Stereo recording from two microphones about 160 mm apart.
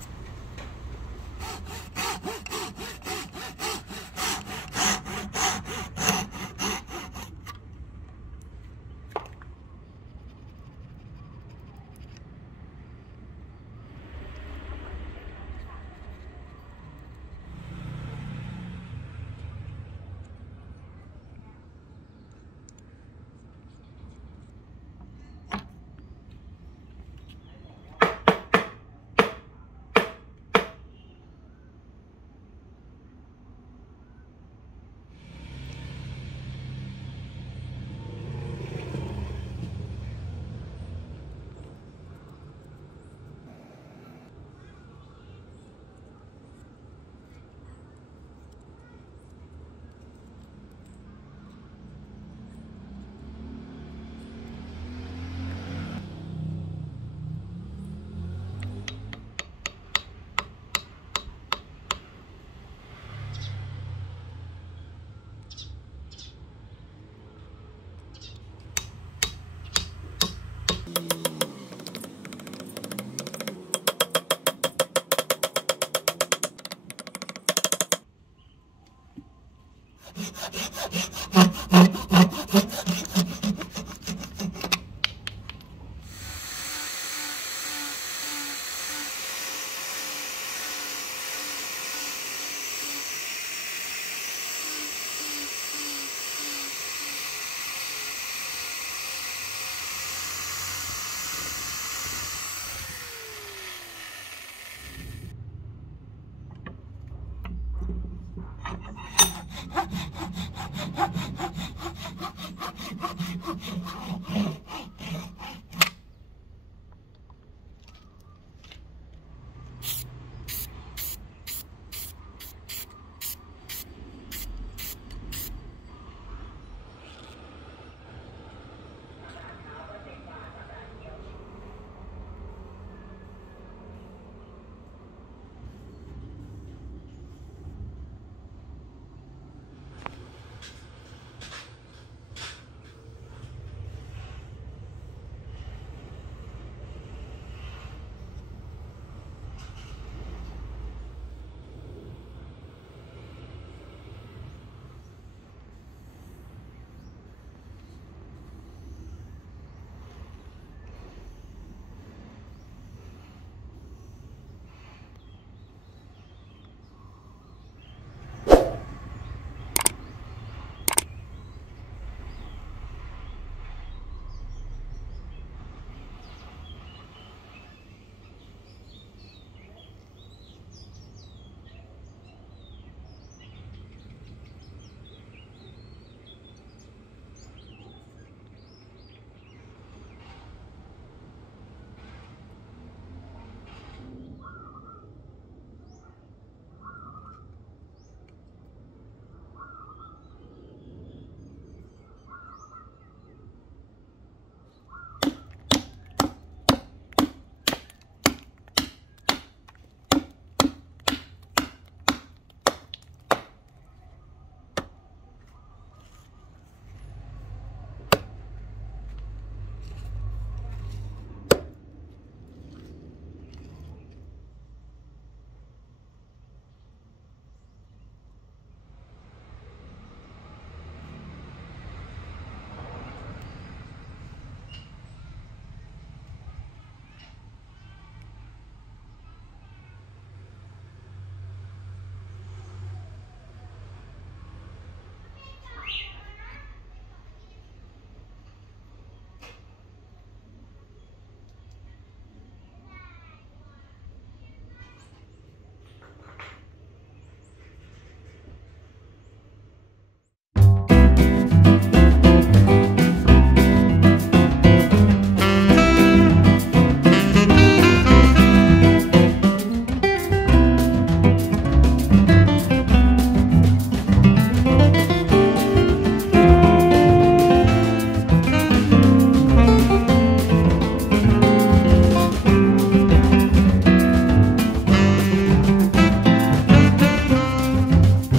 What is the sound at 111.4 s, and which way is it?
Sawing, 15° left (ahead or behind).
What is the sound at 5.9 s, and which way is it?
Sawing, 15° left (ahead or behind).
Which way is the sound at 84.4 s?
5° left (ahead or behind).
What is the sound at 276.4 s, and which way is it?
Music, centre (ahead or behind).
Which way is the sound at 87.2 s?
10° left (ahead or behind).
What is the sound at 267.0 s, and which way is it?
Music, centre (ahead or behind).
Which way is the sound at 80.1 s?
10° left (ahead or behind).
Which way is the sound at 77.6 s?
5° left (ahead or behind).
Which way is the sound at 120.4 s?
Centre (ahead or behind).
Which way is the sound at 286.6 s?
Centre (ahead or behind).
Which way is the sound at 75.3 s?
5° left (ahead or behind).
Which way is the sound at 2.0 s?
10° left (ahead or behind).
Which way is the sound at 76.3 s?
5° left (ahead or behind).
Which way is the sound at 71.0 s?
5° left (ahead or behind).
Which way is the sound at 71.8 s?
5° left (ahead or behind).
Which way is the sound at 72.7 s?
5° left (ahead or behind).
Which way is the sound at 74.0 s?
Centre (ahead or behind).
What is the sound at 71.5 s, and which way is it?
Typing, 10° right (ahead or behind).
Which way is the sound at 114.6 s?
40° left (ahead or behind).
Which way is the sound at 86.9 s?
25° left (ahead or behind).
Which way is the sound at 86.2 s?
15° left (ahead or behind).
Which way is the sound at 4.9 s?
35° left (ahead or behind).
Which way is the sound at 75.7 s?
10° right (ahead or behind).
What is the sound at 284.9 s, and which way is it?
Music, centre (ahead or behind).